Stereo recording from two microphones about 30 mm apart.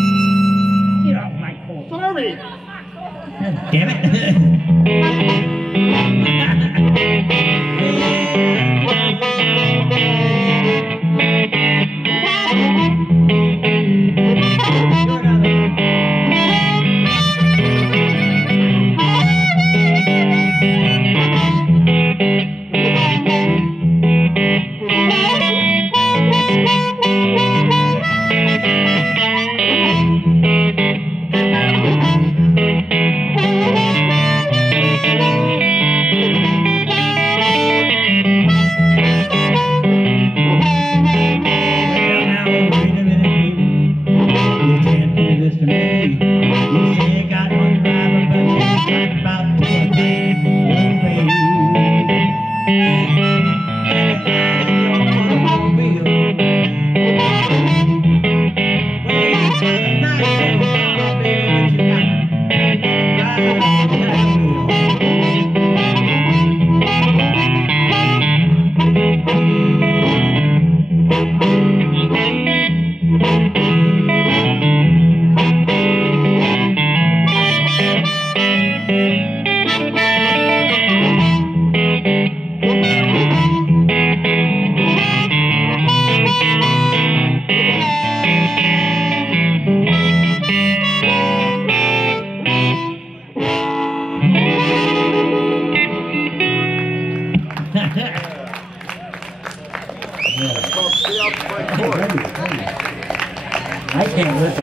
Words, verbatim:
Get off my call. Sorry. Damn it. I can't listen.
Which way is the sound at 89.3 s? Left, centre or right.
Right.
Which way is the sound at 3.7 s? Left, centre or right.
Right.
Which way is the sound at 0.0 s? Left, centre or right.
Centre.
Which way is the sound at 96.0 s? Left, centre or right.
Right.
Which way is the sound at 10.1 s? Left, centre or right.
Centre.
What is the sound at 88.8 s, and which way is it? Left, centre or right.
Music, centre.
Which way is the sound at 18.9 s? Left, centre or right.
Centre.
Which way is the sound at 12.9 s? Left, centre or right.
Right.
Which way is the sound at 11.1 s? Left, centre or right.
Right.